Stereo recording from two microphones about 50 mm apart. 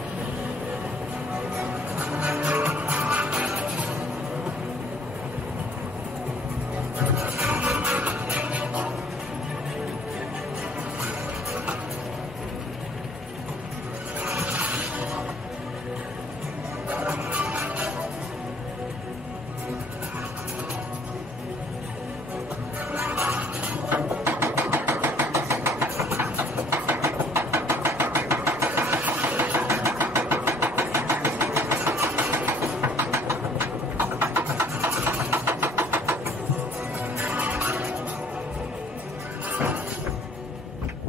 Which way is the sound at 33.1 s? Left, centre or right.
Right.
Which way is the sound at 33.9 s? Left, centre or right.
Right.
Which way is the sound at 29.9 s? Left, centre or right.
Right.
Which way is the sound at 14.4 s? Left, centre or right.
Right.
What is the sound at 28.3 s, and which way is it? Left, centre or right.
Engine, right.